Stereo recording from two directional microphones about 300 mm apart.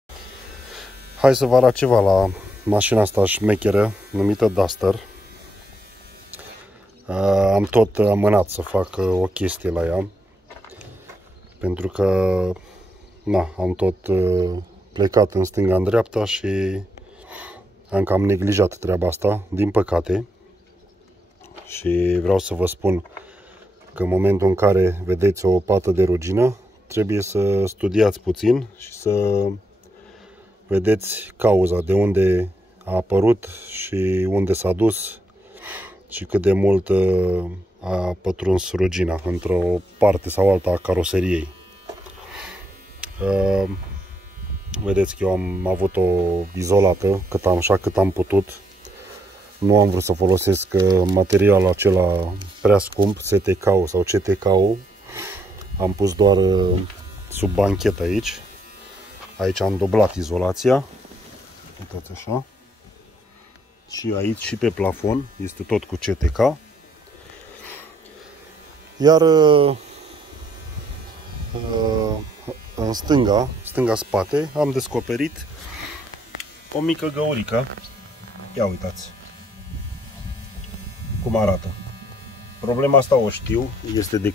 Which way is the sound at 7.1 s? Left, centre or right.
Centre.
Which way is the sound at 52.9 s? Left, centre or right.
Centre.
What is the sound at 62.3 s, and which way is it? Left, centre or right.
Speech, left.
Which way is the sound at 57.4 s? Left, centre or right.
Centre.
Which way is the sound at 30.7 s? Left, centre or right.
Centre.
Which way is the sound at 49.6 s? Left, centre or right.
Centre.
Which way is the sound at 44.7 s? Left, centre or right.
Centre.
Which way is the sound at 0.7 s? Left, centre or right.
Centre.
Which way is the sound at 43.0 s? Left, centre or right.
Centre.